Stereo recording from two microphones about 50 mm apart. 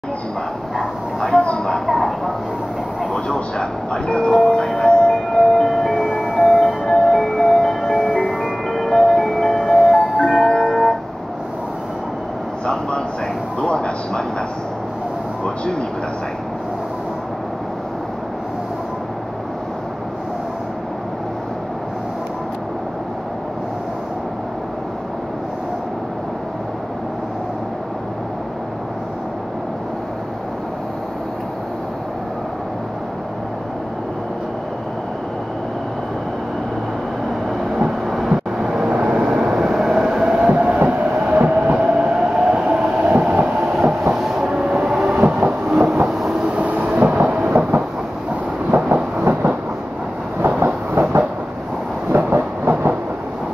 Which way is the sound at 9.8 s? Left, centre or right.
Centre.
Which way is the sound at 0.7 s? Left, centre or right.
Centre.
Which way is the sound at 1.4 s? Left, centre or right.
Left.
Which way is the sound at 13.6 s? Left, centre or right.
Centre.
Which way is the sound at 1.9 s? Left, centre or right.
Centre.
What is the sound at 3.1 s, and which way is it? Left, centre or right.
Music, centre.